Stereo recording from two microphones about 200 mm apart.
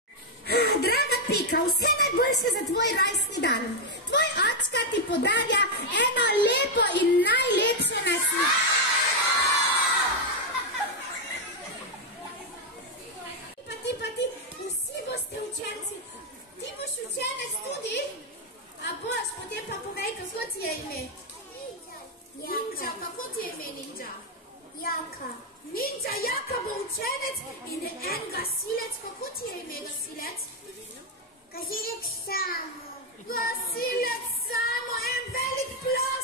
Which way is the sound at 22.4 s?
45° left (ahead or behind).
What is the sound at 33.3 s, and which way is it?
Female singing, 50° left (ahead or behind).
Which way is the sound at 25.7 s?
50° left (ahead or behind).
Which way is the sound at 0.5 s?
55° left (ahead or behind).